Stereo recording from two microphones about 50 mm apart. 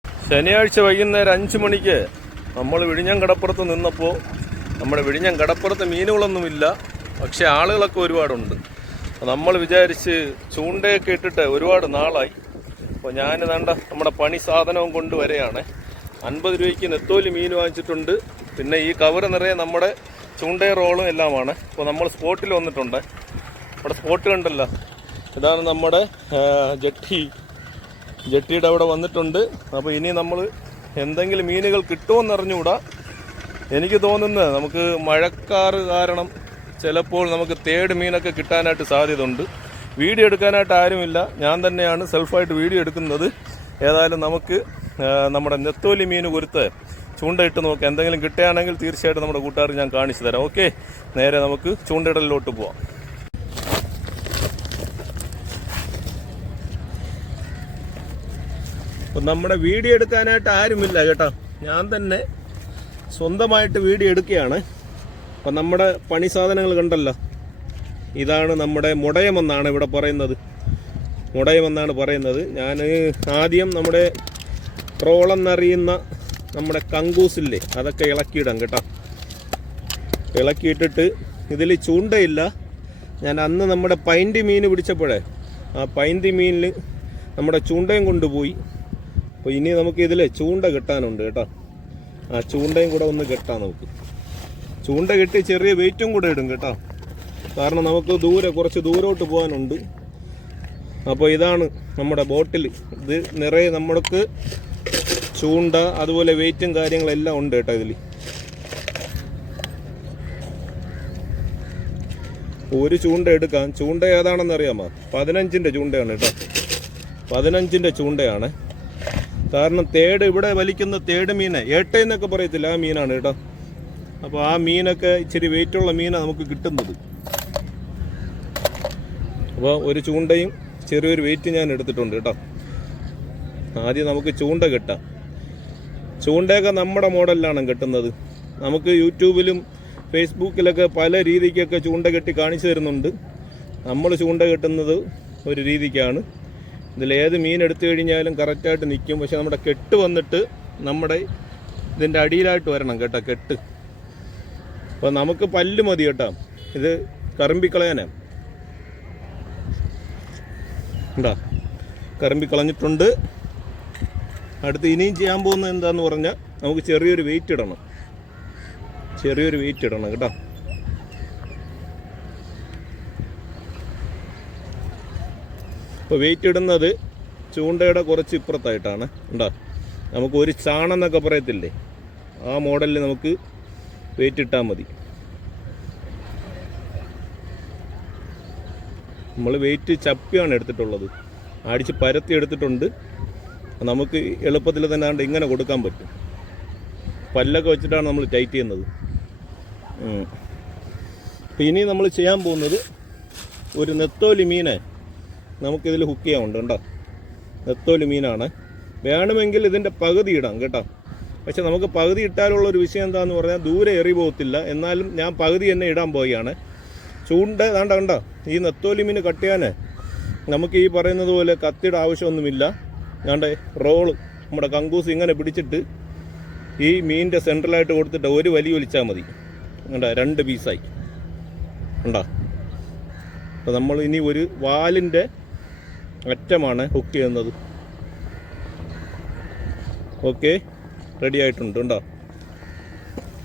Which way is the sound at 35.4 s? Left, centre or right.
Centre.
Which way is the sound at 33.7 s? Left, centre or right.
Left.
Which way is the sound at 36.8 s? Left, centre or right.
Right.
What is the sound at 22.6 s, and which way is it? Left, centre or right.
Speech, left.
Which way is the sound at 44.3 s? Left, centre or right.
Left.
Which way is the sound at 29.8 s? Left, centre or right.
Left.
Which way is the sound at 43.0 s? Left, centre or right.
Left.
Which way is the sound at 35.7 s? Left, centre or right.
Right.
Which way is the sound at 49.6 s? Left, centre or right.
Left.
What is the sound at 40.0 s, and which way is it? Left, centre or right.
Speech, left.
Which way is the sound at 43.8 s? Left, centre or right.
Left.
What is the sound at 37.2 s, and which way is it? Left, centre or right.
Speech, centre.